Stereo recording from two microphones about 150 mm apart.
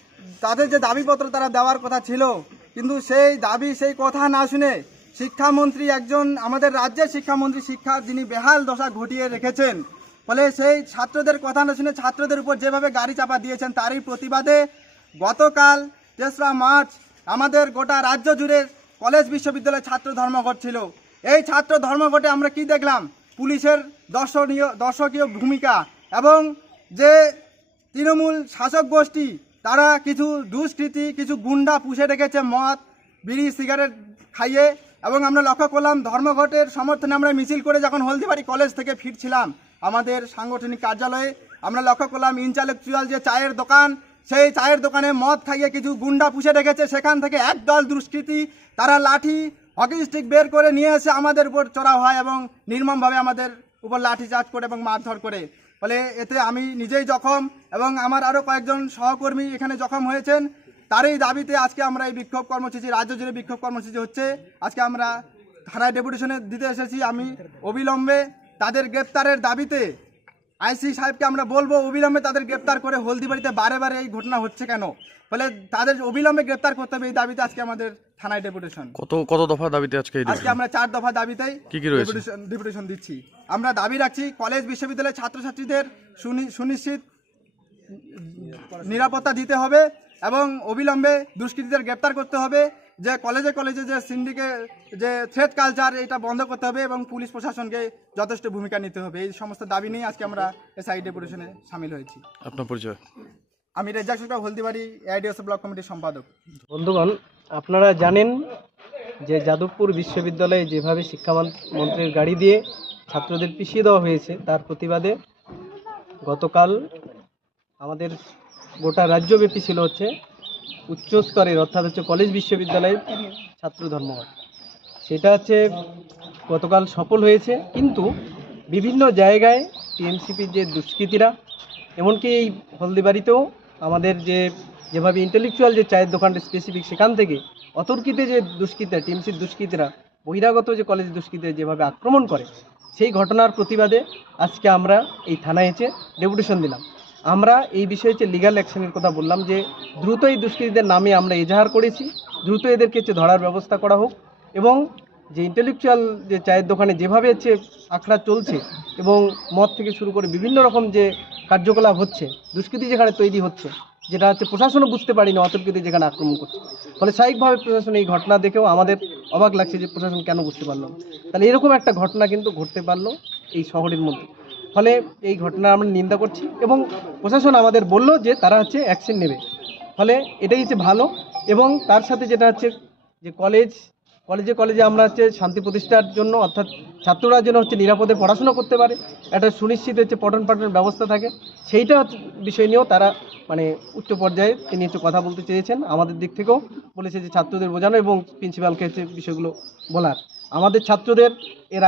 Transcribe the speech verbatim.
তাদের যে দাবিপত্র তারা দেওয়ার কথা ছিল, কিন্তু সেই দাবি সেই কথা না শুনে শিক্ষামন্ত্রী একজন আমাদের রাজ্যের শিক্ষামন্ত্রী শিক্ষা যিনি বেহাল দশা ঘটিয়ে রেখেছেন, ফলে সেই ছাত্রদের কথা না শুনে ছাত্রদের উপর যেভাবে গাড়ি চাপা দিয়েছেন তারই প্রতিবাদে গতকাল তেসরা মার্চ আমাদের গোটা রাজ্য জুড়ে কলেজ বিশ্ববিদ্যালয়ে ছাত্র ধর্মঘট ছিল। এই ছাত্র ধর্মঘটে আমরা কি দেখলাম? পুলিশের দর্শনীয় দর্শকীয় ভূমিকা এবং যে তৃণমূল শাসক গোষ্ঠী তারা কিছু দুষ্কৃতী কিছু গুন্ডা পুষে রেখেছে মদ বিড়ি সিগারেট খাইয়ে। এবং আমরা লক্ষ্য করলাম ধর্মঘটের সমর্থনে আমরা মিছিল করে যখন হলদিবাড়ি কলেজ থেকে ফিরছিলাম আমাদের সাংগঠনিক কার্যালয়ে, আমরা লক্ষ্য করলাম ইন্টালেকচুয়াল যে চায়ের দোকান সেই চায়ের দোকানে মদ খাইয়ে কিছু গুন্ডা পুষে রেখেছে। সেখান থেকে একদল দুষ্কৃতী তারা লাঠি হকি স্টিক বের করে নিয়ে এসে আমাদের উপর চড়াও হয় এবং নির্মমভাবে আমাদের উপর লাঠিচার্জ করে এবং মারধর করে। ফলে এতে আমি নিজেই জখম এবং আমার আরও কয়েকজন সহকর্মী এখানে জখম হয়েছেন। তারই দাবিতে আজকে আমরা এই বিক্ষোভ কর্মসূচি রাজ্য জুড়ে বিক্ষোভ কর্মসূচি হচ্ছে। আজকে আমরা থানায় ডেপুটেশনে দিতে এসেছি। আমি অবিলম্বে তাদের গ্রেপ্তারের দাবিতে আইসি সাহেবকে আমরা বলবো অবিলম্বে তাদের গ্রেপ্তার করে হলদিবাড়িতে বারে বারে এই ঘটনা হচ্ছে কেন, ফলে তাদের অবিলম্বে গ্রেপ্তার করতে হবে এই দাবিতে আজকে আমাদের থানায় ডেপুটেশন। কত কত দফা দাবিতে আজকে আজকে আমরা চার দফা দাবিতেই ডেপুটেশন ডেপুটেশন দিচ্ছি। আমরা দাবি রাখছি কলেজ বিশ্ববিদ্যালয়ের ছাত্রছাত্রীদের সুনিশ্চিত নিরাপত্তা দিতে হবে এবং অবিলম্বে দুষ্কৃতীদের গ্রেপ্তার করতে হবে। যে কলেজে কলেজে যে সিন্ডিকেট যে থ্রেট কালচার এটা বন্ধ করতে হবে এবং পুলিশ প্রশাসনকে যথেষ্ট ভূমিকা নিতে হবে। এই সমস্ত দাবি নিয়ে আজকে আমরা এসআই ডেপুটেশনে সামিল হয়েছি। আপনার পরিচয়? আমি রেজাক সরকার, হলদিবাড়ি এআইডিএসএ ব্লক কমিটির সম্পাদক। বন্ধুগণ, আপনারা জানেন যে যাদবপুর বিশ্ববিদ্যালয়ে যেভাবে শিক্ষামন্ত্রীর গাড়ি দিয়ে ছাত্রদের পিছিয়ে দেওয়া হয়েছে তার প্রতিবাদে গতকাল আমাদের গোটা রাজ্যব্যাপী ছিল হচ্ছে উচ্চ স্তরের অর্থাৎ হচ্ছে কলেজ বিশ্ববিদ্যালয়ের ছাত্র ধর্মঘট। সেটা হচ্ছে গতকাল সফল হয়েছে, কিন্তু বিভিন্ন জায়গায় টিএমসিপির যে দুষ্কৃতীরা এমনকি এই হলদিবাড়িতেও আমাদের যে যেভাবে ইন্টেলেকচুয়াল যে চায়ের দোকানটা স্পেসিফিক সেখান থেকে অতর্কিত যে দুষ্কৃতীরা টিএমসির দুষ্কৃতীরা বহিরাগত যে কলেজ দুষ্কৃতীরা যেভাবে আক্রমণ করে সেই ঘটনার প্রতিবাদে আজকে আমরা এই থানায় এসে ডেপুটেশন দিলাম। আমরা এই বিষয়ে যে লিগ্যাল অ্যাকশনের কথা বললাম যে দ্রুত এই দুষ্কৃতীদের নামে আমরা এজাহার করেছি, দ্রুত এদেরকে হচ্ছে ধরার ব্যবস্থা করা হোক এবং যে ইন্টেলেকচুয়াল যে চায়ের দোকানে যেভাবে হচ্ছে আখড়া চলছে এবং মদ থেকে শুরু করে বিভিন্ন রকম যে কার্যকলাপ হচ্ছে দুষ্কৃতী যেখানে তৈরি হচ্ছে যেটা হচ্ছে প্রশাসনও বুঝতে পারি না অতর্কিত যেখানে আক্রমণ করছে, ফলে স্বাভাবিকভাবে প্রশাসন এই ঘটনা দেখেও আমাদের অবাক লাগছে যে প্রশাসন কেন বুঝতে পারলো না। তাহলে এরকম একটা ঘটনা কিন্তু ঘটতে পারলো এই শহরের মধ্যে, ফলে এই ঘটনা আমরা নিন্দা করছি এবং প্রশাসন আমাদের বললো যে তারা হচ্ছে অ্যাকশন নেবে, ফলে এটাই হচ্ছে ভালো। এবং তার সাথে যেটা হচ্ছে যে কলেজ কলেজে কলেজে আমরা হচ্ছে শান্তি প্রতিষ্ঠার জন্য অর্থাৎ ছাত্ররা যেন হচ্ছে নিরাপদে পড়াশোনা করতে পারে একটা সুনিশ্চিত হচ্ছে পঠন পাঠনের ব্যবস্থা থাকে, সেইটা বিষয় নিয়েও তারা মানে উচ্চ পর্যায়ে তিনি হচ্ছে কথা বলতে চেয়েছেন। আমাদের দিক থেকেও বলেছে যে ছাত্রদের বোঝানো এবং প্রিন্সিপালকে হচ্ছে বিষয়গুলো বলার। আমাদের ছাত্রদের এর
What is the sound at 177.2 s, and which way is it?
A man's voice, 30° right (ahead or behind).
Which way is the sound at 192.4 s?
60° right (ahead or behind).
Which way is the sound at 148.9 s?
35° right (ahead or behind).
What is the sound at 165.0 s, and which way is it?
A man's voice, 50° right (ahead or behind).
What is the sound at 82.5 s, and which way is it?
A man's voice, 15° right (ahead or behind).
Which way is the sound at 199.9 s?
45° right (ahead or behind).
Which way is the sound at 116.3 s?
30° right (ahead or behind).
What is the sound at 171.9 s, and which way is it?
A man's voice, 40° right (ahead or behind).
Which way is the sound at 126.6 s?
20° right (ahead or behind).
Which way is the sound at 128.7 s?
45° right (ahead or behind).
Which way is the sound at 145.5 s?
30° right (ahead or behind).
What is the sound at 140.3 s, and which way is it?
A man's voice, 25° right (ahead or behind).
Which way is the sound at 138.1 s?
30° right (ahead or behind).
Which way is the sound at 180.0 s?
60° right (ahead or behind).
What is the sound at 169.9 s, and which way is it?
A man's voice, 40° right (ahead or behind).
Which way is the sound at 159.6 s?
55° right (ahead or behind).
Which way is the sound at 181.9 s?
55° right (ahead or behind).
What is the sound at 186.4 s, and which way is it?
Speech, 50° right (ahead or behind).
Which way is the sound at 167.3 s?
35° right (ahead or behind).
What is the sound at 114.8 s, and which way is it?
Speech, 25° right (ahead or behind).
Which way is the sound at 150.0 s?
50° right (ahead or behind).